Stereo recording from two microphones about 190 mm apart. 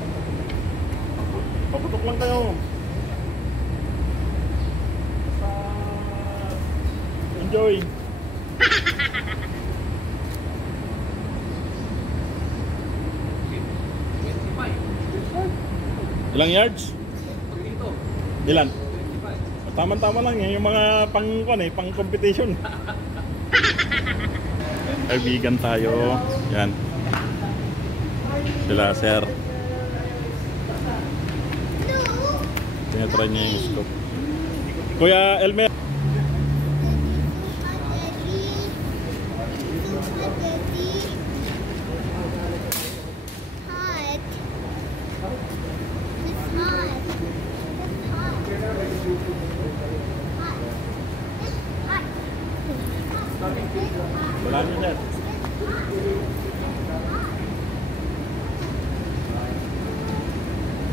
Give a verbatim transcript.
Paputok lang tayo. Enjoy. Ilang yards? Ilan? Tama-tama lang yan, yung mga pang eh, pang competition. Kaibigan tayo. Yan. Sila sir. Tinatry niya yung scope. Kuya Elmer. Wala niyo sir.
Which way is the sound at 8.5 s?
Centre (ahead or behind).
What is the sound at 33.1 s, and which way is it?
A child's voice, 25° left (ahead or behind).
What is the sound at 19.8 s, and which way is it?
Speech, 40° right (ahead or behind).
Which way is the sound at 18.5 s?
40° right (ahead or behind).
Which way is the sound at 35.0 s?
30° left (ahead or behind).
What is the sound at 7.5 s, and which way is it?
Speech, 40° right (ahead or behind).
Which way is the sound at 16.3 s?
35° right (ahead or behind).